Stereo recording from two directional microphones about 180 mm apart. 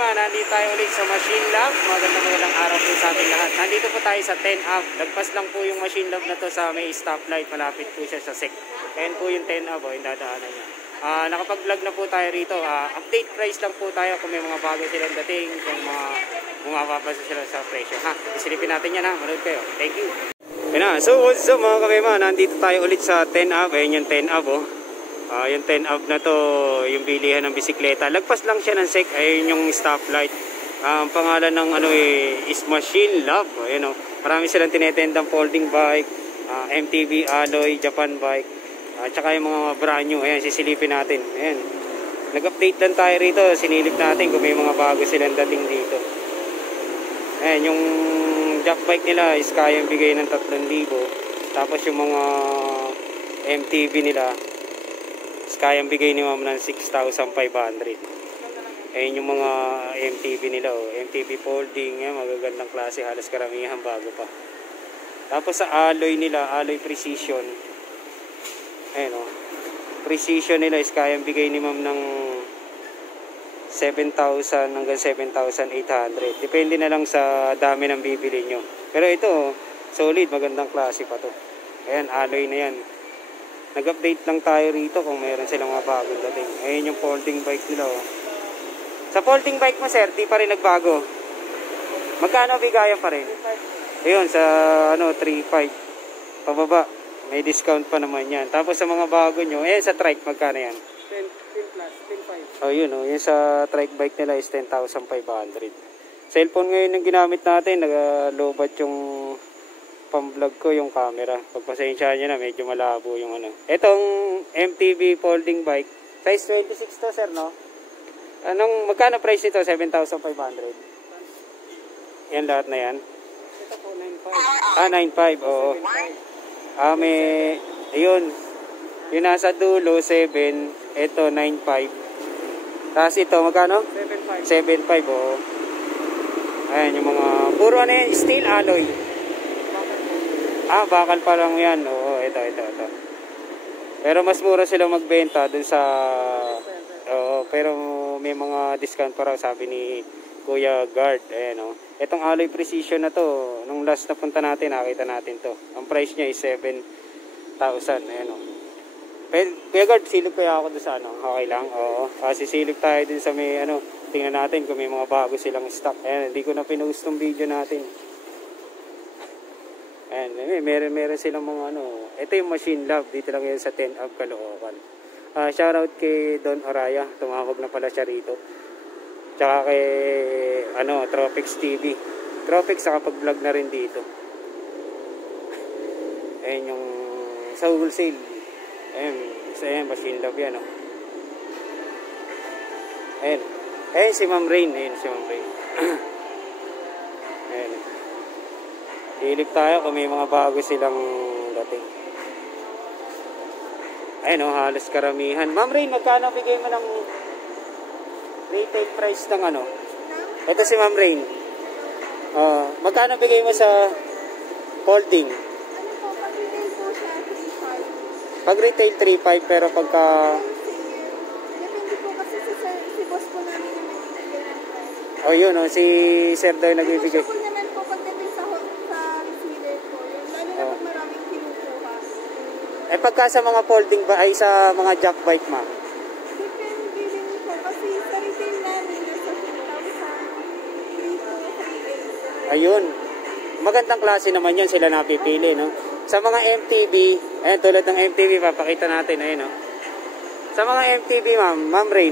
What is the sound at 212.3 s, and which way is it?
Speech, 20° right (ahead or behind).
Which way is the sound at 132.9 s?
10° right (ahead or behind).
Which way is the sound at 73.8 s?
5° right (ahead or behind).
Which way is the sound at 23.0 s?
Centre (ahead or behind).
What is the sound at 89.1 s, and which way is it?
Speech, 10° right (ahead or behind).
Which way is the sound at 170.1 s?
10° right (ahead or behind).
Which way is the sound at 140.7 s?
10° right (ahead or behind).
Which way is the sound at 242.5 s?
20° right (ahead or behind).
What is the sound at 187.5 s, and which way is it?
Speech, 20° right (ahead or behind).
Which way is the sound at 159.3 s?
10° right (ahead or behind).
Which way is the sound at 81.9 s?
5° right (ahead or behind).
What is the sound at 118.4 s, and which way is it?
Speech, 5° right (ahead or behind).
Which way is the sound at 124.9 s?
10° right (ahead or behind).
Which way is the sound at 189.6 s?
15° right (ahead or behind).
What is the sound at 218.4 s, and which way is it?
Speech, 20° right (ahead or behind).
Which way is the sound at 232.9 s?
20° right (ahead or behind).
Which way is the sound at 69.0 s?
5° right (ahead or behind).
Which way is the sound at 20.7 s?
Centre (ahead or behind).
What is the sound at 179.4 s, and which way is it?
Speech, 10° right (ahead or behind).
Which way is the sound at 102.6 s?
10° right (ahead or behind).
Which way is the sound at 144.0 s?
10° right (ahead or behind).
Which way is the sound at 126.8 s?
10° right (ahead or behind).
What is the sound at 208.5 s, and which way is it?
Speech, 25° right (ahead or behind).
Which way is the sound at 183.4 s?
10° right (ahead or behind).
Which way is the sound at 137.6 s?
15° right (ahead or behind).